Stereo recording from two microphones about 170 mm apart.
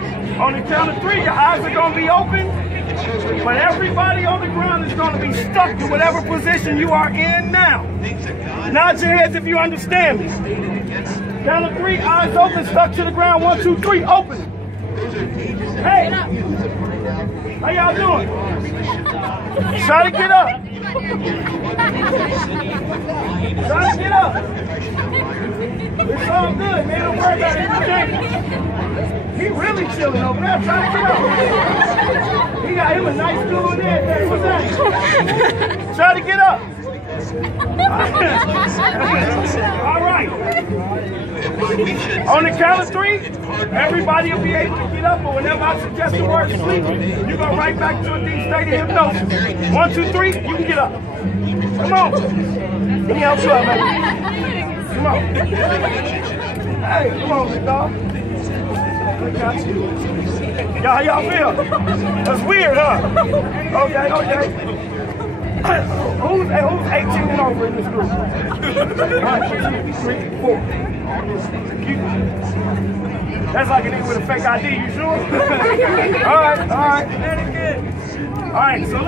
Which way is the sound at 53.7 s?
10° left (ahead or behind).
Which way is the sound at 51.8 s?
15° left (ahead or behind).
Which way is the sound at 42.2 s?
10° right (ahead or behind).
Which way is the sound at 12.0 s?
20° right (ahead or behind).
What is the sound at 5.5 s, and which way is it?
Speech, 15° left (ahead or behind).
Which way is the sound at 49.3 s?
20° left (ahead or behind).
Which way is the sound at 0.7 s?
20° left (ahead or behind).